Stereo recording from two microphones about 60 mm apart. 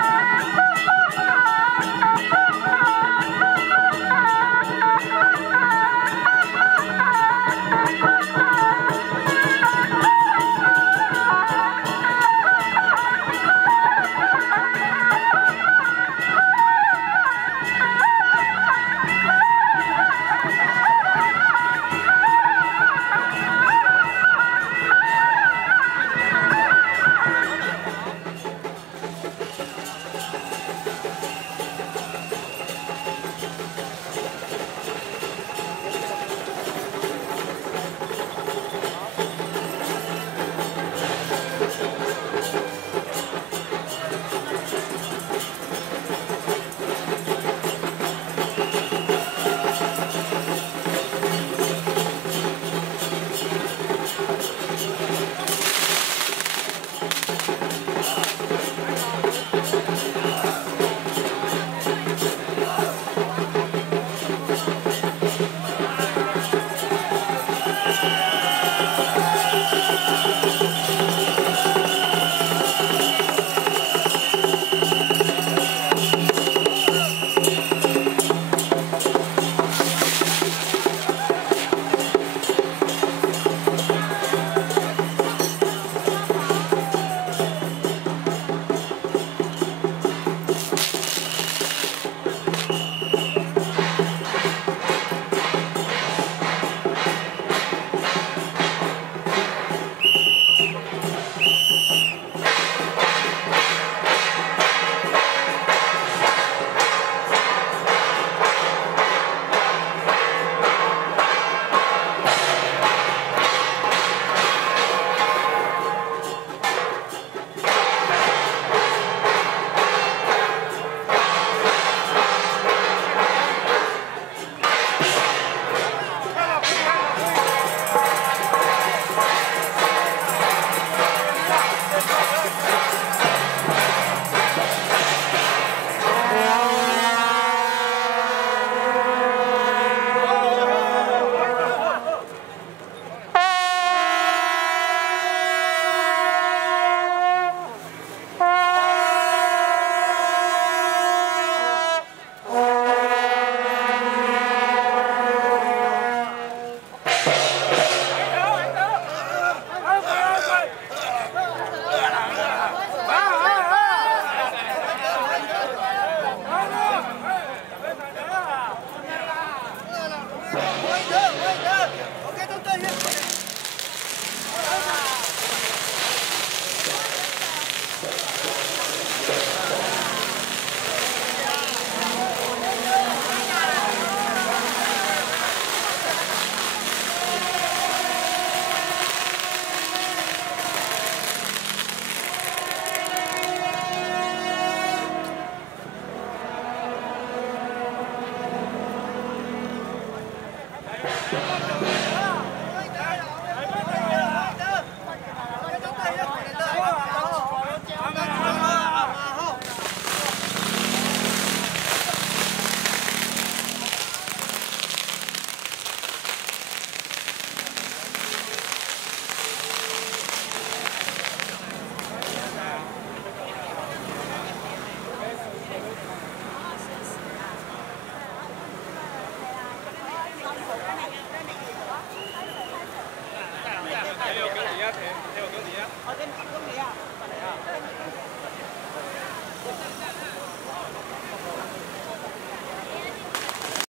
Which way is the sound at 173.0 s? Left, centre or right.
Centre.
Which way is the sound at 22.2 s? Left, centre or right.
Centre.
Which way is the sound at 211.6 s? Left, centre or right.
Centre.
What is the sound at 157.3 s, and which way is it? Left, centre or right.
Music, left.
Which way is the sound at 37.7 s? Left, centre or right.
Left.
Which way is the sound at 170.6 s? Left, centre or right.
Right.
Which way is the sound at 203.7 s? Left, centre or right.
Centre.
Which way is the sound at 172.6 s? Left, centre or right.
Centre.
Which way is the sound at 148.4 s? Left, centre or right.
Left.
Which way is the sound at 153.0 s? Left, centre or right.
Centre.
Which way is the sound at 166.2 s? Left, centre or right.
Left.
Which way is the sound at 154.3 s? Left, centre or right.
Centre.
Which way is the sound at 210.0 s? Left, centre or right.
Centre.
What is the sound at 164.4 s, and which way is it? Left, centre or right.
Chatter, left.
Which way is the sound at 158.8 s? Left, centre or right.
Centre.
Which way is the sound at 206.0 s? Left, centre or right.
Centre.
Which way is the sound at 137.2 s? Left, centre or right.
Left.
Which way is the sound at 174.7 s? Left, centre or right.
Centre.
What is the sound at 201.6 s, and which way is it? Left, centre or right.
Music, centre.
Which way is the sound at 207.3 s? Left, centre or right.
Centre.